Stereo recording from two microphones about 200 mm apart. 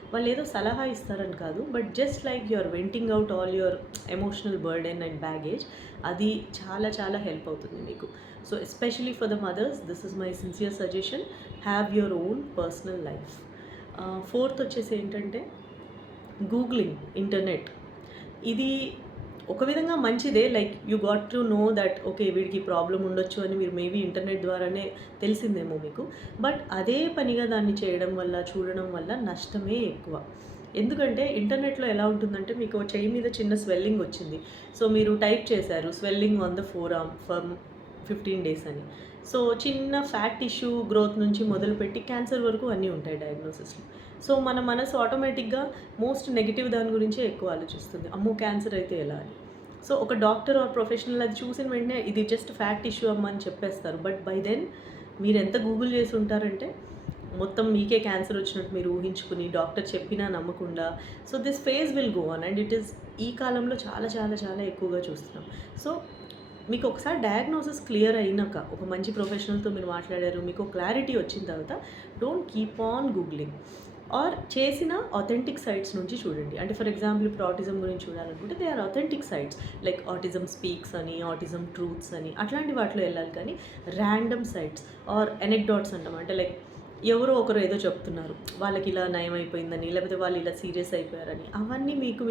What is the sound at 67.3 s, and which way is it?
A woman's voice, 30° right (ahead or behind).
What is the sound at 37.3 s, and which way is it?
A woman's voice, 10° left (ahead or behind).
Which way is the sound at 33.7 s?
25° right (ahead or behind).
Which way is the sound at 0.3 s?
25° right (ahead or behind).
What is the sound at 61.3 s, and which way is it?
A woman's voice, 30° right (ahead or behind).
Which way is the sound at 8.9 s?
30° right (ahead or behind).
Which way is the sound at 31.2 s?
25° right (ahead or behind).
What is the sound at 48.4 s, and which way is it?
A woman's voice, 30° right (ahead or behind).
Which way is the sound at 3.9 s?
30° right (ahead or behind).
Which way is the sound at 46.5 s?
30° right (ahead or behind).